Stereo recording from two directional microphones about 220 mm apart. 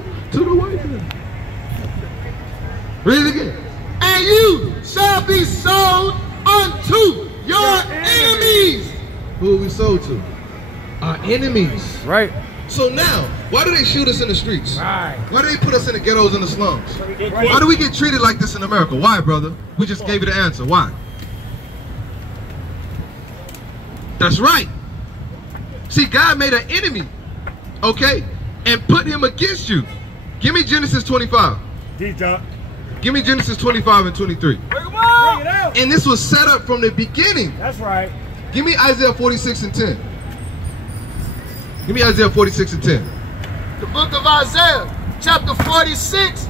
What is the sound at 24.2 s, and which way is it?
A man's voice, 5° left (ahead or behind).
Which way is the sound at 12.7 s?
30° left (ahead or behind).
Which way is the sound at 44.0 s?
5° left (ahead or behind).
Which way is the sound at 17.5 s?
5° left (ahead or behind).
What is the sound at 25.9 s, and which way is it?
A man's voice, 5° left (ahead or behind).